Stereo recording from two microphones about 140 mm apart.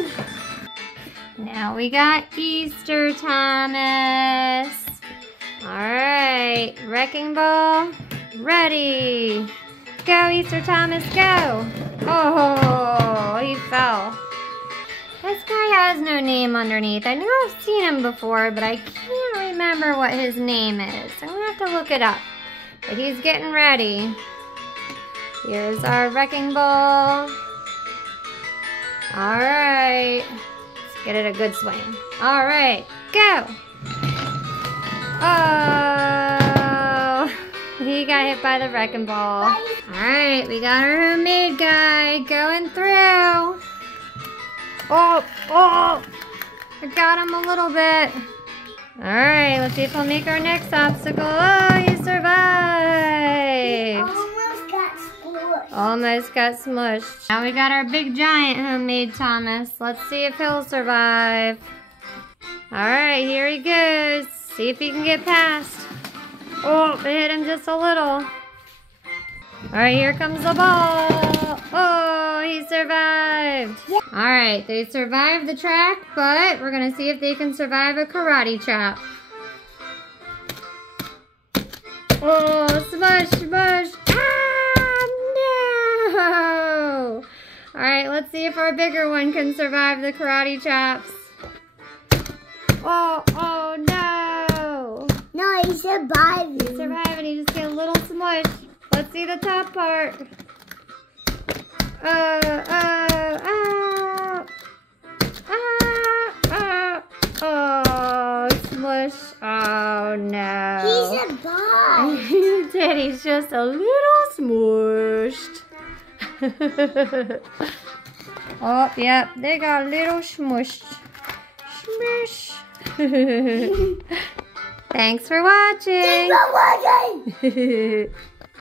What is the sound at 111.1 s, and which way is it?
A child's voice, 40° left (ahead or behind).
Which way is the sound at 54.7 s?
60° left (ahead or behind).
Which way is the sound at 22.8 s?
20° right (ahead or behind).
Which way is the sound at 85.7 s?
10° right (ahead or behind).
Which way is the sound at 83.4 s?
10° right (ahead or behind).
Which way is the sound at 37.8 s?
10° right (ahead or behind).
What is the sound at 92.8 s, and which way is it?
Speech, 15° right (ahead or behind).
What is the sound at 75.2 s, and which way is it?
A child's voice, 30° right (ahead or behind).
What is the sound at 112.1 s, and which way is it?
A woman's voice, 15° right (ahead or behind).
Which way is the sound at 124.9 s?
20° right (ahead or behind).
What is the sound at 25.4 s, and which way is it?
Music, 10° right (ahead or behind).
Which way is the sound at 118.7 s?
20° right (ahead or behind).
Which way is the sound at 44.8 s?
20° right (ahead or behind).